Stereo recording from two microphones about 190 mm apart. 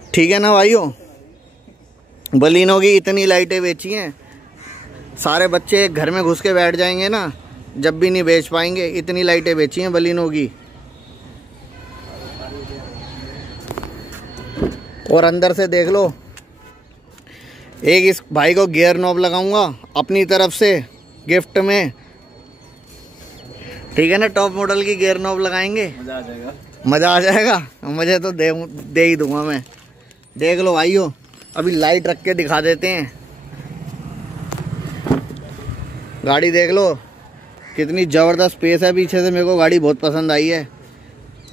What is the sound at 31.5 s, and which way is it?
Speech, 15° right (ahead or behind).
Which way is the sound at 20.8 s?
Centre (ahead or behind).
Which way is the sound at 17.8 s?
Centre (ahead or behind).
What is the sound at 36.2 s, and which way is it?
A man's voice, 25° left (ahead or behind).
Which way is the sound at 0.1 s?
5° left (ahead or behind).